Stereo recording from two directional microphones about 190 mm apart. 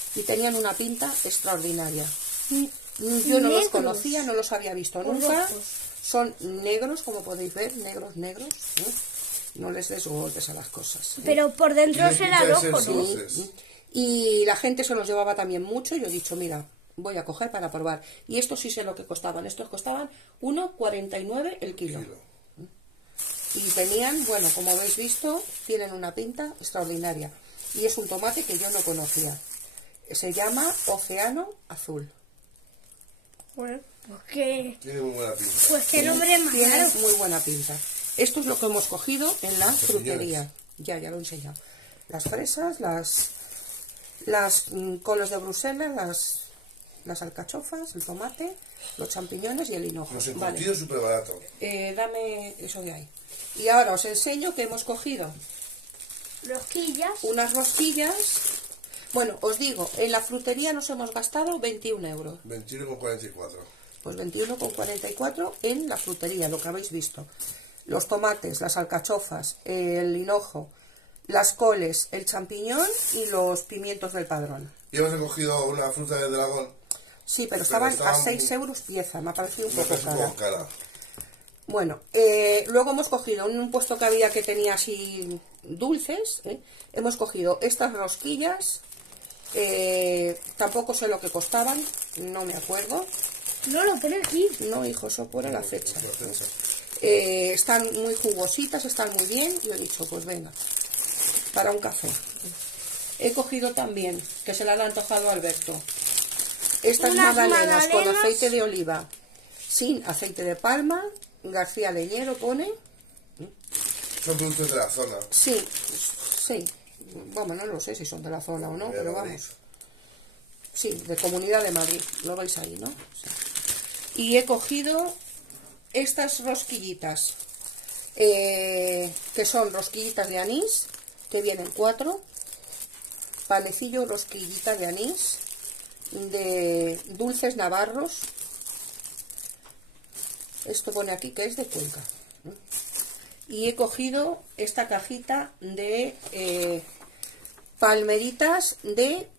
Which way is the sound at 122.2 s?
25° right (ahead or behind).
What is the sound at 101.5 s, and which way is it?
Speech, 30° right (ahead or behind).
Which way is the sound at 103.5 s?
40° right (ahead or behind).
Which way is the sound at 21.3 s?
35° right (ahead or behind).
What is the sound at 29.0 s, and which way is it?
Speech, 15° right (ahead or behind).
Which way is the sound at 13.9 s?
25° right (ahead or behind).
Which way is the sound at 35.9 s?
65° right (ahead or behind).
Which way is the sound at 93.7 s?
50° right (ahead or behind).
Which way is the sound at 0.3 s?
20° right (ahead or behind).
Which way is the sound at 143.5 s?
30° right (ahead or behind).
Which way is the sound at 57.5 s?
20° right (ahead or behind).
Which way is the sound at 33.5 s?
45° right (ahead or behind).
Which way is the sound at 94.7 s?
25° right (ahead or behind).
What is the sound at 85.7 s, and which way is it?
Speech, 30° right (ahead or behind).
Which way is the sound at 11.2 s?
50° right (ahead or behind).